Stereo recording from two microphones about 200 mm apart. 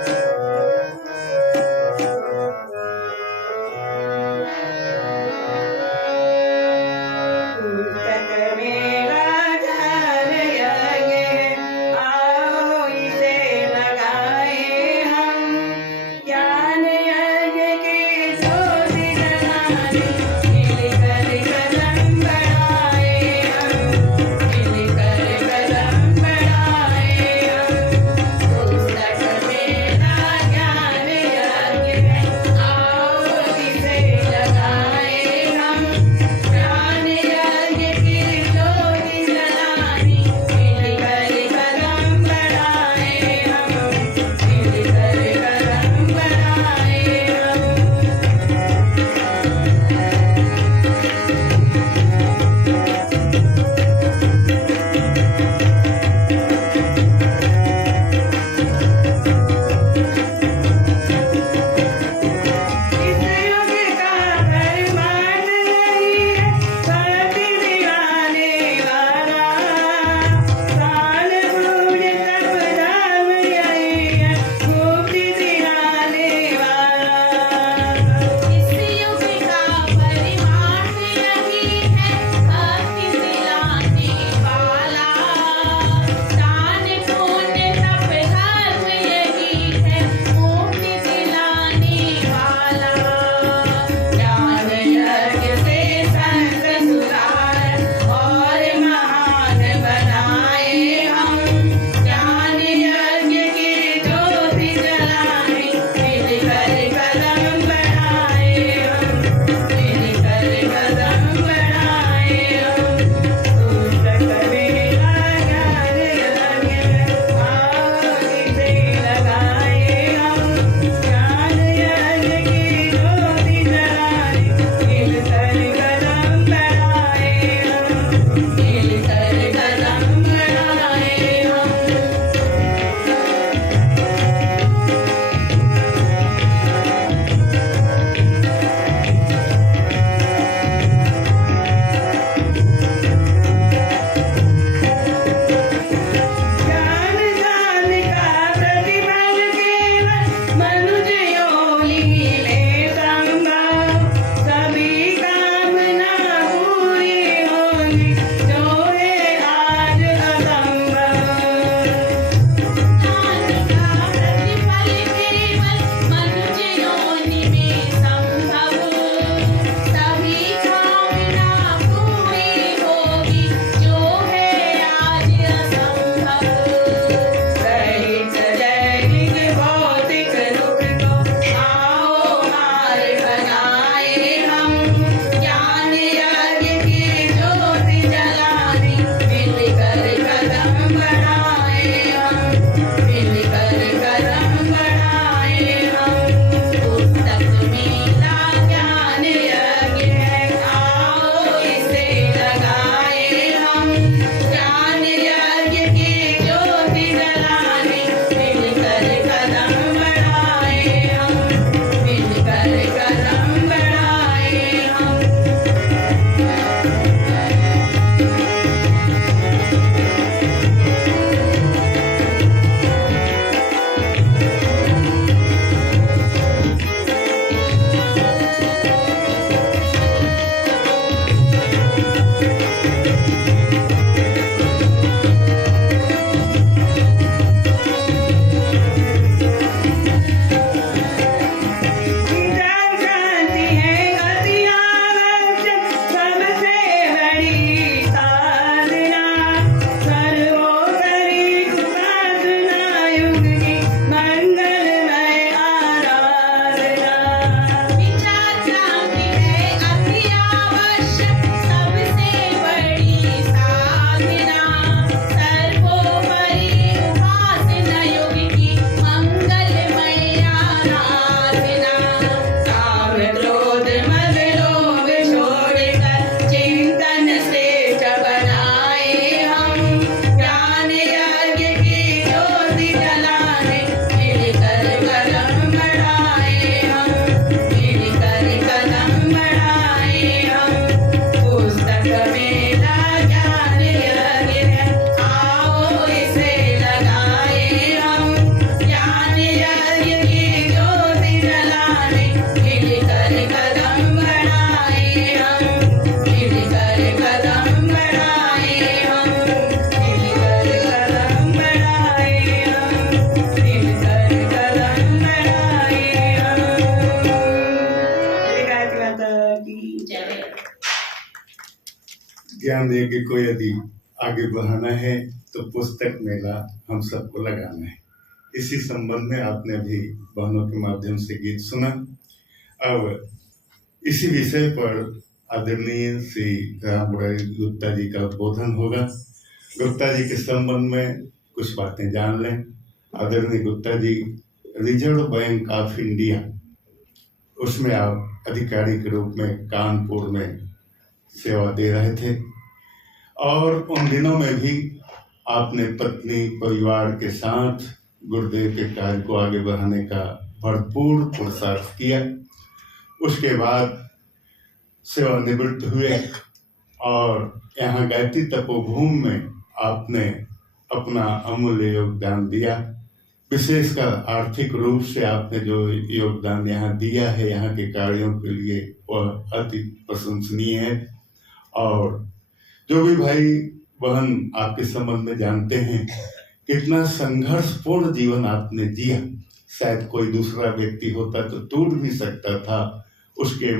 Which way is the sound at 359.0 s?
25° right (ahead or behind).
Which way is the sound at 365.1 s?
25° right (ahead or behind).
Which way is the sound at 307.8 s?
55° right (ahead or behind).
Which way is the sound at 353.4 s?
30° right (ahead or behind).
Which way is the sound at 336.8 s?
55° right (ahead or behind).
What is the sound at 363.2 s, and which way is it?
Speech, 25° right (ahead or behind).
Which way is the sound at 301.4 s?
55° right (ahead or behind).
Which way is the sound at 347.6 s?
30° right (ahead or behind).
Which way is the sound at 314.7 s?
55° right (ahead or behind).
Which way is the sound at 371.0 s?
25° right (ahead or behind).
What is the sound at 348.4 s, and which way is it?
Speech, 30° right (ahead or behind).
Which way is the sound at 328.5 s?
55° right (ahead or behind).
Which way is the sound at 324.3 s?
50° right (ahead or behind).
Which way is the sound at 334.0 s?
55° right (ahead or behind).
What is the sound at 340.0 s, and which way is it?
A man's voice, 35° right (ahead or behind).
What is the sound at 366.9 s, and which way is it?
Speech, 30° right (ahead or behind).